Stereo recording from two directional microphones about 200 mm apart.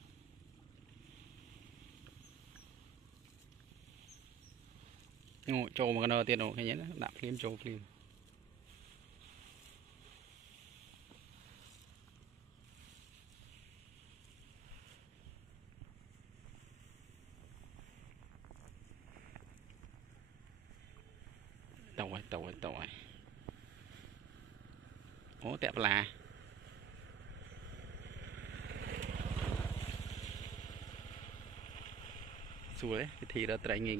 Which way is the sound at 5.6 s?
15° right (ahead or behind).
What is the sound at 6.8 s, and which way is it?
Speech, 35° right (ahead or behind).